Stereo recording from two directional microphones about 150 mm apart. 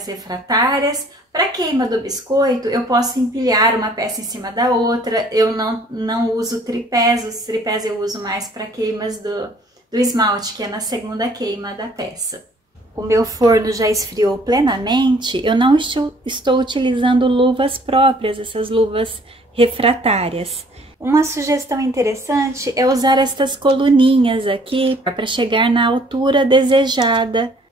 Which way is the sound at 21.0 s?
20° right (ahead or behind).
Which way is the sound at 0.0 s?
25° right (ahead or behind).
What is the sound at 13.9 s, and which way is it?
A woman's voice, 25° right (ahead or behind).